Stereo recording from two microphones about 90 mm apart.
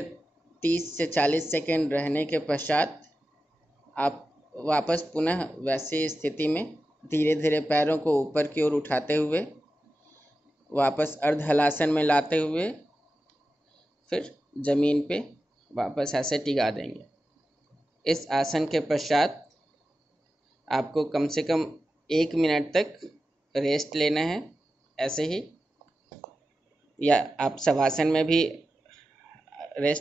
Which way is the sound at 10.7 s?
20° left (ahead or behind).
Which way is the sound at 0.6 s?
20° left (ahead or behind).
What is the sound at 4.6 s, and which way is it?
A man's voice, 15° left (ahead or behind).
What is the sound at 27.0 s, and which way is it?
Speech, 10° left (ahead or behind).